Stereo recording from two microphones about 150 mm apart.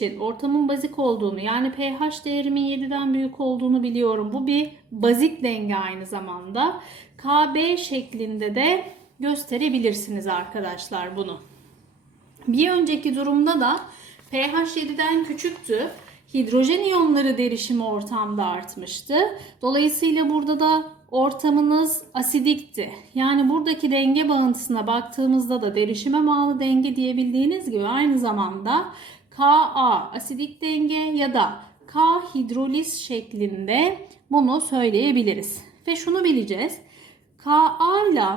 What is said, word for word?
ortamın bazik olduğunu, yani pH değerimin yediden büyük olduğunu biliyorum. Bu bir bazik denge aynı zamanda. K B şeklinde de gösterebilirsiniz arkadaşlar bunu. Bir önceki durumda da pH yediden küçüktü. Hidrojen iyonları derişimi ortamda artmıştı. Dolayısıyla burada da ortamınız asidikti. Yani buradaki denge bağıntısına baktığımızda da derişime bağlı denge diyebildiğiniz gibi aynı zamanda Ka asidik denge ya da K hidroliz şeklinde bunu söyleyebiliriz. Ve şunu bileceğiz. Ka ile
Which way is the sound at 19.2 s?
30° right (ahead or behind).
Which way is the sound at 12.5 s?
55° right (ahead or behind).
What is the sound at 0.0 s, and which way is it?
A woman's voice, 35° right (ahead or behind).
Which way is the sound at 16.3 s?
45° right (ahead or behind).